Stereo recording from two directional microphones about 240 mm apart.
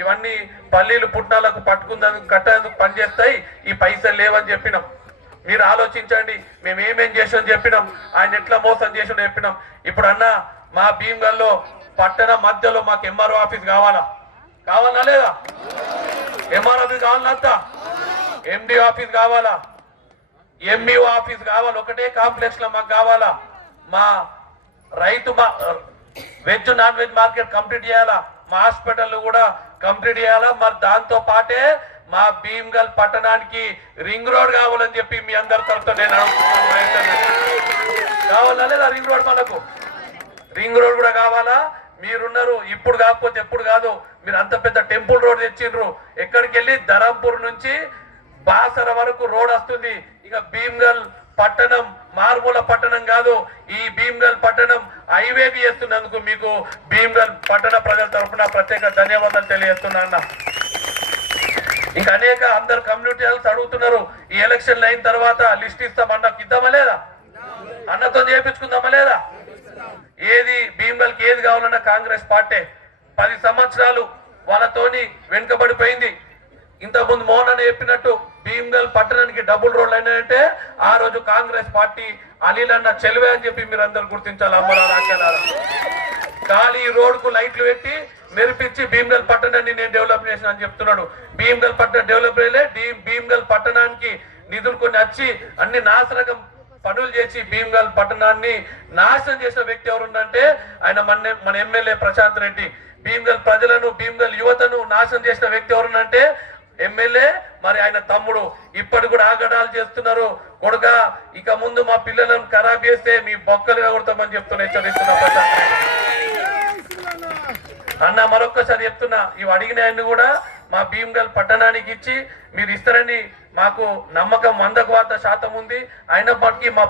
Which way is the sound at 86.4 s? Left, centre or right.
Right.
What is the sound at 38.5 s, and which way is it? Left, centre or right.
A man's voice, right.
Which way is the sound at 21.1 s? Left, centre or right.
Right.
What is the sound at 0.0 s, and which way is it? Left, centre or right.
A man's voice, right.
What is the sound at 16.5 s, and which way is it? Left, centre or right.
A man's voice, right.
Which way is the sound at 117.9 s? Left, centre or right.
Right.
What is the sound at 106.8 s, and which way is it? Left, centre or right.
A man's voice, right.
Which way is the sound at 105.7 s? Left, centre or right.
Right.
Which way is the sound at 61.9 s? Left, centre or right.
Right.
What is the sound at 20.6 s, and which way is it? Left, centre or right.
A man's voice, right.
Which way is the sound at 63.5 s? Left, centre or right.
Right.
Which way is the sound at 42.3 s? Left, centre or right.
Right.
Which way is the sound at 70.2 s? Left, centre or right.
Right.